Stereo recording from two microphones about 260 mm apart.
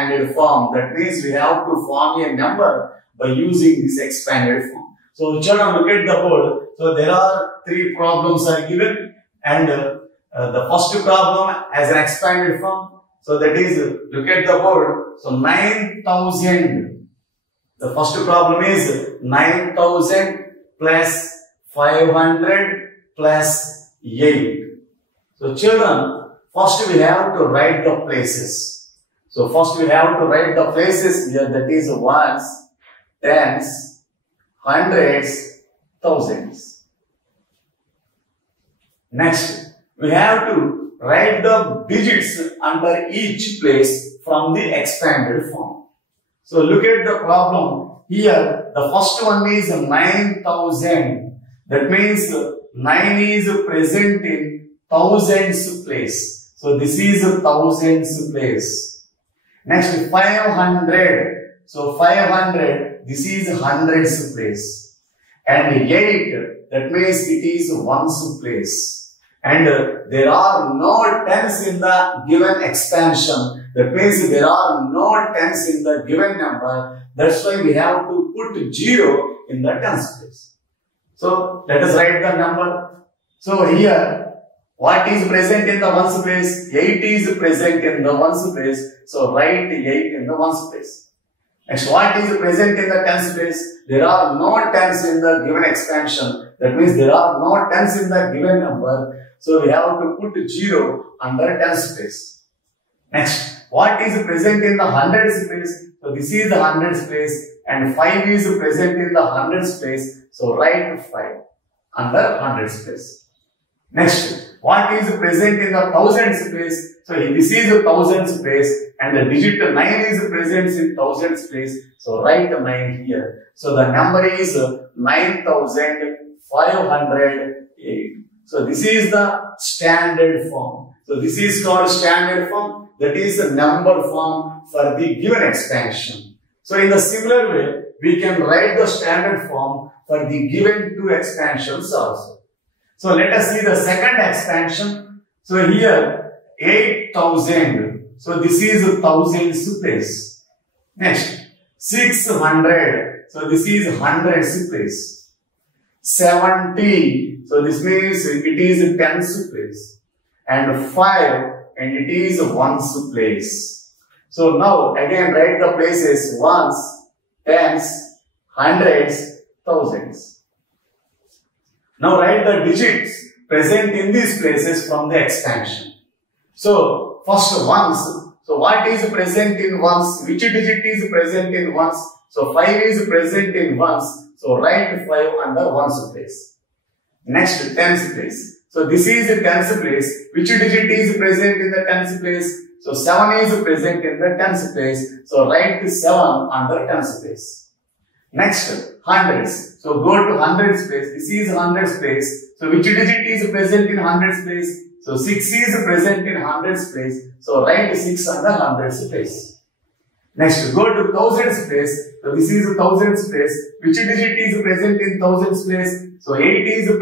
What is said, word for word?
expanded form. That means we have to form a number by using this expanded form. So children, look at the board. So there are three problems are given, and uh, uh, the first problem as an expanded form. So that is, uh, look at the board. So nine thousand. The first problem is nine thousand plus five hundred plus eight. So children, first we have to write the places. So first we have to write the places here, that is ones, tens, hundreds, thousands. Next, we have to write the digits under each place from the expanded form. So look at the problem. Here, the first one is nine thousand. That means nine is present in thousands place. So this is a thousands place. Next, five hundred. So five hundred, this is hundreds place. And eight, that means it is ones place. And uh, there are no tens in the given expansion. That means there are no tens in the given number. That's why we have to put zero in the tens place. So let us write the number. So here, what is present in the ones place? eight is present in the ones place. So write eight in the ones place. Next, what is present in the tens place? There are no tens in the given expansion. That means there are no tens in the given number. So we have to put zero under tens place. Next, what is present in the hundreds place? So this is the hundreds place, and five is present in the hundreds place. So write five under hundreds place. Next, what is present in the thousands place? So this is the thousands place, and the digit nine is present in thousands place. So write nine here. So the number is nine thousand five hundred eight. So this is the standard form. So this is called standard form. That is a number form for the given expansion. So in the similar way, we can write the standard form for the given two expansions also. So let us see the second expansion. So here eight thousand. So this is thousands place. Next, six hundred. So this is hundreds place. seventy. So this means it is tens place. And five, and it is ones place. So now again write the places ones, tens, hundreds, thousands. Now write the digits present in these places from the expansion. So first ones. So what is present in ones? Which digit is present in ones? So five is present in ones. So write five under ones place. Next, tens place. So this is the tens place. Which digit is present in the tens place? So seven is present in the tens place. So write seven under tens place. Next, hundreds. So go to hundreds place. This is hundreds place. So which digit is present in hundreds place? So six is present in hundreds place. So write six under hundreds place. Next, go to thousands place. So this is thousands place. Which digit is present in thousands place? So eight is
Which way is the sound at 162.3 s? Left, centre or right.
Centre.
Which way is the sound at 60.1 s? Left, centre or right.
Centre.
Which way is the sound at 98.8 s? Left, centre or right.
Centre.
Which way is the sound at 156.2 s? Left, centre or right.
Centre.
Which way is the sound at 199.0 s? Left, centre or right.
Centre.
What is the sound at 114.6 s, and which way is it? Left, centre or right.
Speech, centre.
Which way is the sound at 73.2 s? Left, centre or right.
Left.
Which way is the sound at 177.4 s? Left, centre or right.
Left.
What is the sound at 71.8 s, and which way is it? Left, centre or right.
Speech, centre.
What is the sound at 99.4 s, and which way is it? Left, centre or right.
A man's voice, centre.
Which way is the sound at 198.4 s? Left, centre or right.
Centre.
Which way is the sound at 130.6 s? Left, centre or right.
Left.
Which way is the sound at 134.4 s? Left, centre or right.
Centre.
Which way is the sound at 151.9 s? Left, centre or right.
Centre.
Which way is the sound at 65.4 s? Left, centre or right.
Centre.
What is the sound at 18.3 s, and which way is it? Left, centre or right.
A man's voice, centre.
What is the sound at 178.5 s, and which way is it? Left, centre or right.
A man's voice, centre.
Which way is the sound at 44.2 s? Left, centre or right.
Centre.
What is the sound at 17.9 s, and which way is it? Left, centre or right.
A man's voice, centre.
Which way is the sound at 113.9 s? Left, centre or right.
Centre.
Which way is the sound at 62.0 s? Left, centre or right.
Centre.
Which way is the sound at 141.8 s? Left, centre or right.
Centre.